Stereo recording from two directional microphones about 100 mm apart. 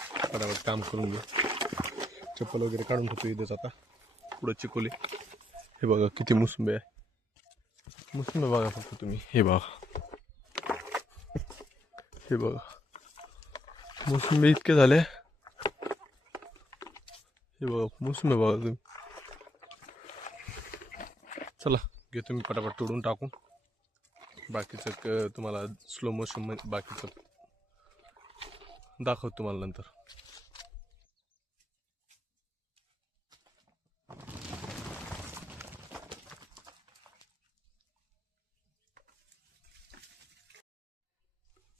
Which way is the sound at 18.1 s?
15° left (ahead or behind).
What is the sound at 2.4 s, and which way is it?
Speech, 50° right (ahead or behind).